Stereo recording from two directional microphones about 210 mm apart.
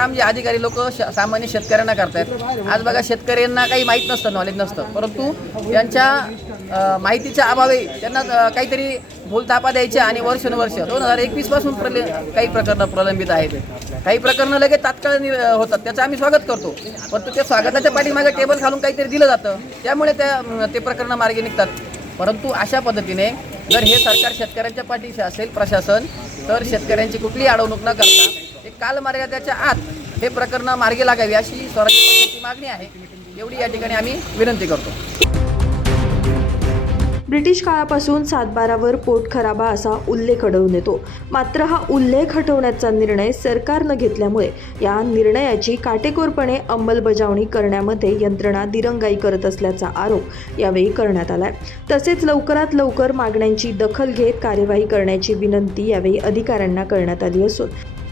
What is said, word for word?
आमचे अधिकारी लोक सामान्य शेतकऱ्यांना करतात। आज बघा शेतकऱ्यांना काही माहीत नसतं, नॉलेज नसतं, परंतु यांच्या माहितीच्या अभावी त्यांना काहीतरी भूलथापा द्यायच्या आणि वर्षानुवर्ष दोन हजार एकवीस पासून प्रले काही प्रकरणं प्रलंबित आहेत। काही प्रकरणं लगेच तात्काळ होतात, त्याचं आम्ही स्वागत करतो, परंतु त्या स्वागताच्या पाठीमागे टेबल घालून काहीतरी दिलं जातं, त्यामुळे त्या ते प्रकरणं मार्गी निघतात। परंतु अशा पद्धतीने जर हे सरकार शेतकऱ्यांच्या पाठीशी असेल प्रशासन, तर शेतकऱ्यांची कुठलीही अडवणूक न करता एक कालमर्यादेच्या आत हे प्रकरणं मार्गी लागावी अशी स्वराज्य पक्षाची मागणी आहे। एवढी या ठिकाणी आम्ही विनंती करतो। ब्रिटिश काळापासून सातबारावर पोटखराबा असा उल्लेख आढळून येतो, मात्र हा उल्लेख हटवण्याचा निर्णय सरकारनं घेतल्यामुळे या निर्णयाची काटेकोरपणे अंमलबजावणी करण्यामध्ये यंत्रणा दिरंगाई करत असल्याचा आरोप यावेळी करण्यात आलाय। तसेच लवकरात लवकर मागण्यांची दखल घेत कार्यवाही करण्याची विनंती यावेळी अधिकाऱ्यांना करण्यात आली असून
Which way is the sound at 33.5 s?
5° left (ahead or behind).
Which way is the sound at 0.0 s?
5° left (ahead or behind).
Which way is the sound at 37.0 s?
5° left (ahead or behind).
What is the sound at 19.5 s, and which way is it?
Speech, 5° left (ahead or behind).